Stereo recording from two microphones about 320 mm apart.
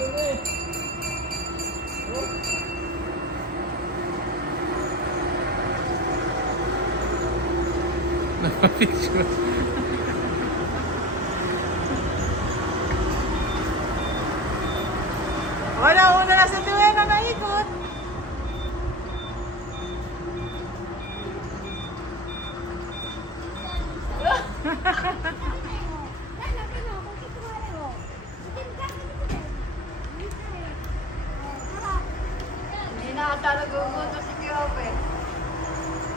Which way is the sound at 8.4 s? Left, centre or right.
Right.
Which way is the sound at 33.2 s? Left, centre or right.
Centre.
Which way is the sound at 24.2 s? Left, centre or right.
Centre.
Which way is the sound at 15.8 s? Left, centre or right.
Centre.